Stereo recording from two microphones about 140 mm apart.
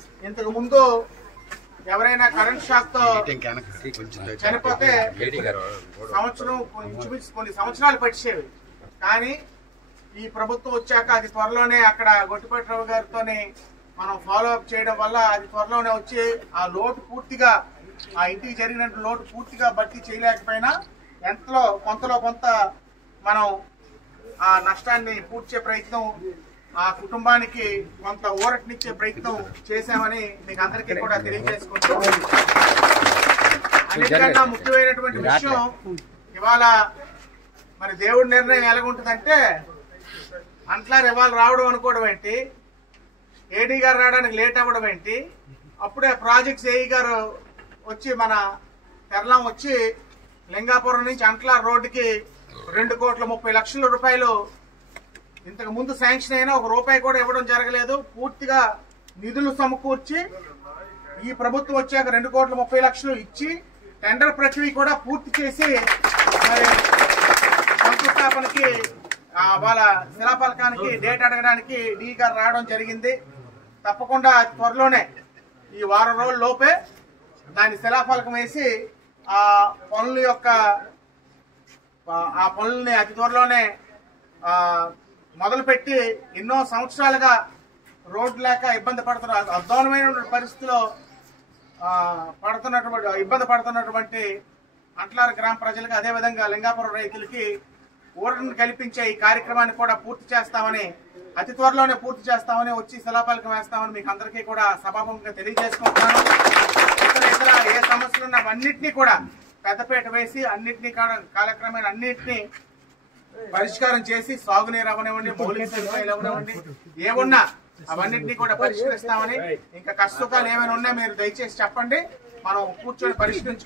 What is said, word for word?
ఇంతకు ముందు ఎవరైనా కరెంట్ షాక్ తో చనిపోతే సంవత్సరం కొన్ని సంవత్సరాలు పట్టేవి. కానీ ఈ ప్రభుత్వం వచ్చాక అది త్వరలోనే అక్కడ గొట్టిపాటిరావు గారితోనే మనం ఫాలో అప్ చేయడం వల్ల అది త్వరలోనే వచ్చి ఆ లోటు పూర్తిగా ఆ ఇంటికి జరిగిన లోటు పూర్తిగా భర్తీ చేయలేకపోయినా ఎంతలో కొంతలో కొంత మనం ఆ నష్టాన్ని పూడ్చే ప్రయత్నం, ఆ కుటుంబానికి కొంత ఊరటనిచ్చే ప్రయత్నం చేశామని మీకు అందరికీ కూడా తెలియజేసుకుంటూ, అన్నిటికన్నా ముఖ్యమైనటువంటి విషయం ఇవాళ మరి దేవుడి నిర్ణయం ఎలాగుంటుందంటే అంట్లారు ఇవాళ రావడం అనుకోవడం ఏంటి, ఏడీ గారు రావడానికి లేట్ అవ్వడం ఏంటి, అప్పుడే ప్రాజెక్ట్స్ ఏఈ గారు వచ్చి మన తెరలం వచ్చి లింగాపురం నుంచి అంట్లార్ రోడ్డుకి రెండు కోట్ల ముప్పై లక్షల రూపాయలు ఇంతకు ముందు శాంక్షన్ అయినా ఒక రూపాయి కూడా ఇవ్వడం జరగలేదు. పూర్తిగా నిధులు సమకూర్చి ఈ ప్రభుత్వం వచ్చాక రెండు కోట్ల ముప్పై లక్షలు ఇచ్చి టెండర్ ప్రక్రియ కూడా పూర్తి చేసి మరి శంకుస్థాపనకి వాళ్ళ శిలాఫలకానికి డేట్ అడగడానికి డీ గారు రావడం జరిగింది. తప్పకుండా త్వరలోనే ఈ వారం రోజుల లోపే దాని శిలాఫలకం వేసి ఆ పనుల యొక్క ఆ పనుల్ని అతి త్వరలోనే మొదలుపెట్టి ఎన్నో సంవత్సరాలుగా రోడ్డు లేక ఇబ్బంది పడుతున్న అధ్వానమైన పరిస్థితిలో పడుతున్నటువంటి ఇబ్బంది పడుతున్నటువంటి అంట్లార్ గ్రామ ప్రజలకు, అదేవిధంగా లింగాపురం రైతులకి ఊరటను కల్పించే ఈ కార్యక్రమాన్ని కూడా పూర్తి చేస్తామని, అతి త్వరలోనే పూర్తి చేస్తామని, వచ్చి శిలాఫలకం వేస్తామని మీకు అందరికీ కూడా సభాముఖంగా తెలియజేసుకుంటున్నాను. ఇతర ఇతర ఏ సమస్యలు ఉన్న అన్నింటినీ కూడా పెద్దపేట వేసి అన్నింటినీ కాలక్రమేణా అన్నింటినీ పరిష్కారం చేసి సాగునీరు అవనివ్వండి, మౌలిక సదుపాయాలు అవనివ్వండి, ఏమున్నా అవన్నింటినీ కూడా పరిష్కరిస్తామని, ఇంకా కష్టసుఖాలు ఏమైనా ఉన్నా మీరు దయచేసి చెప్పండి, మనం కూర్చొని పరిష్కరించుకుంటాం.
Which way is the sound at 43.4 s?
25° left (ahead or behind).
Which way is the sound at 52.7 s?
30° left (ahead or behind).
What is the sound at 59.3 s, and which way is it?
Speech, 25° left (ahead or behind).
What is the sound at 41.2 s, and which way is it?
Speech, 25° left (ahead or behind).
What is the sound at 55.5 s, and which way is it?
Speech, 25° left (ahead or behind).